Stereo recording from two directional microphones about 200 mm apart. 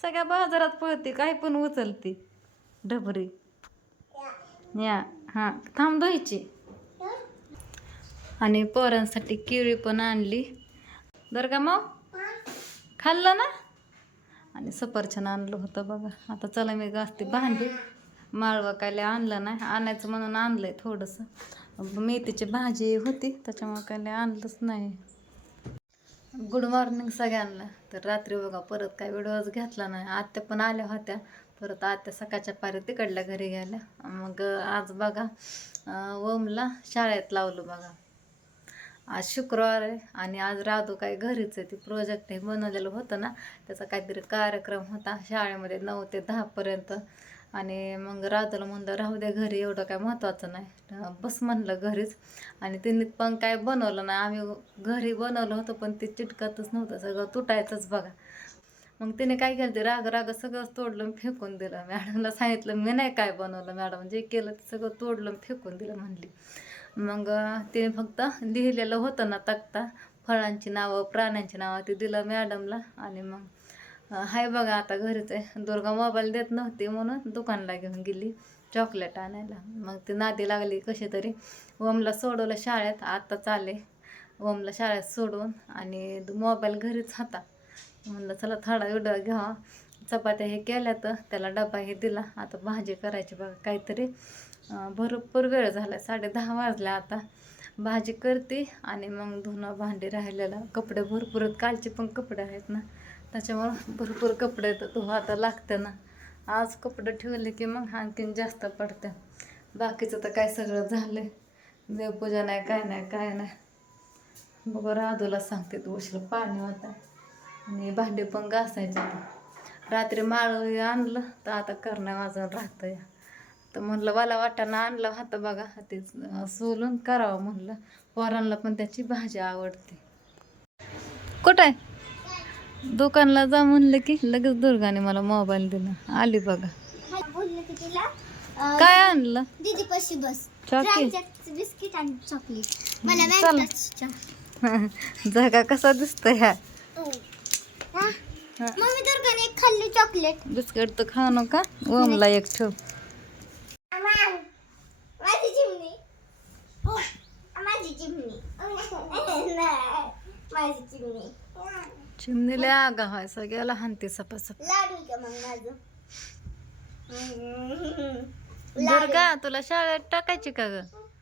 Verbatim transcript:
सगळ्या बाजारात पळते, काय पण उचलते ढबरी. या हा थांब धुवायची. आणि पोरांसाठी केळी पण आणली बरं का. मग खाल्लं ना. आणि सफरचंद आणलं होतं बघा. आता चला मी घासते भांडी. माळवं काय लय आणलं नाही, आणायचं म्हणून आणलंय थोडंसं. मेथीची भाजी होती त्याच्यामुळे काय लय आणलंच नाही. गुड मॉर्निंग सगळ्यांना. तर रात्री बघा परत काय व्हिडिओज घेतला नाही. आत्या पण आल्या होत्या परत. आत्या सकाळच्या पारी तिकडल्या घरी गेल्या. मग आज बघा ओमला शाळेत लावलं बघा. आज शुक्रवार आहे आणि आज राधू काय घरीच आहे. ती प्रोजेक्ट हे बनवलेलं होतं ना, त्याचा काहीतरी कार्यक्रम होता शाळेमध्ये नऊ ते दहापर्यंत. आणि मग राधूला म्हणलं राहू दे घरी, एवढं काय महत्त्वाचं नाही, बस म्हणलं घरीच. आणि तिने पण काय बनवलं नाही. आम्ही घरी बनवलं होतं पण ते चिटकतच नव्हतं, सगळं तुटायचंच बघा. मग तिने काय केलं ते राग राग सगळं तोडलं फेकून दिलं. मॅडमला सांगितलं मी नाही काय बनवलं, मॅडम जे केलं ते सगळं तोडलं फेकून दिलं म्हणली. मग तिने फक्त लिहिलेलं होतं ना तक्ता, फळांची नावं प्राण्यांची नावं, ते दिलं मॅडमला. आणि मग हाय बघा आता घरीच आहे. दुर्गा मोबाईल देत नव्हती म्हणून दुकानला घेऊन गेली चॉकलेट आणायला. मग ती नादी लागली कशी तरी. ओमला सोडवलं शाळेत, आत्ता चाले ओमला शाळेत सोडून. आणि मोबाईल घरीच होता. म्हणलं चला थोडा व्हिडिओ घ्यावा. चपात्या हे केल्या तर त्याला डबा हे दिला. आता भाजी करायची बघा काहीतरी. भरपूर वेळ झाला, साडे दहा वाजल्या. आता भाजी करते आणि मग धुणं भांडी राहिलेलं. कपडे भरपूर आहेत, कालचे पण कपडे आहेत ना त्याच्यामुळं भरपूर कपडे येतात तो आता लागते ना. आज कपडे ठेवले की मग आणखीन जास्त पडते. बाकीचं तर काय सगळं झालं. देवपूजा नाही काय नाही काय नाही. बघा राधूला सांगते तू उशीला पाणी होता आणि भांडी पण घासायचे. रात्री माळ आणलं तर आता करणं वाजून राहतं या. तर म्हणलं मला वाटाणा आणलं होतं बघा, ते सोलून करावं म्हणलं. पोरांना पण त्याची भाजी आवडते. कुठं आहे दुकानला जा म्हणलं की लगेच दुर्गाने मला मोबाईल दिला. आली बघा. काय आणलं दीदी पशी बस बिस्किट आणि चॉकलेट मला. जागा कसा दिसतोय ह्या. मम्मी दुर्गाने एक खाल्ली चॉकलेट. बिस्किट तर खाऊ नका, ओमला एक ठेव. चिमणीला आगा हाय सगळ्याला हानते सपासप. दुर्गा तुला शाळेत टाकायची का ग.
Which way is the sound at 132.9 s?
5° left (ahead or behind).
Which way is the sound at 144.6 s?
5° left (ahead or behind).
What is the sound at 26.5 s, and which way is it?
Speech, 5° left (ahead or behind).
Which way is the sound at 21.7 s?
5° left (ahead or behind).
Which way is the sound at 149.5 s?
20° left (ahead or behind).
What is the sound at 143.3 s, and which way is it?
A child's voice, 50° left (ahead or behind).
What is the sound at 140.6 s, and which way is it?
Speech, 5° left (ahead or behind).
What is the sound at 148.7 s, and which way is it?
A child's voice, 50° left (ahead or behind).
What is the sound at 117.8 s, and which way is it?
A woman's voice, 10° right (ahead or behind).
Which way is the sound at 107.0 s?
10° left (ahead or behind).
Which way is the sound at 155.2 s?
15° left (ahead or behind).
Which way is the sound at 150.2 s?
10° left (ahead or behind).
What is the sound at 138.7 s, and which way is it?
Speech, 5° left (ahead or behind).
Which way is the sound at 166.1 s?
5° left (ahead or behind).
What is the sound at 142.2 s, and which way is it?
Speech, 15° left (ahead or behind).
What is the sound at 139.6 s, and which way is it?
A woman's voice, 15° left (ahead or behind).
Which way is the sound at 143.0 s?
35° left (ahead or behind).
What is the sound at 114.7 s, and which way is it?
A woman's voice, 10° left (ahead or behind).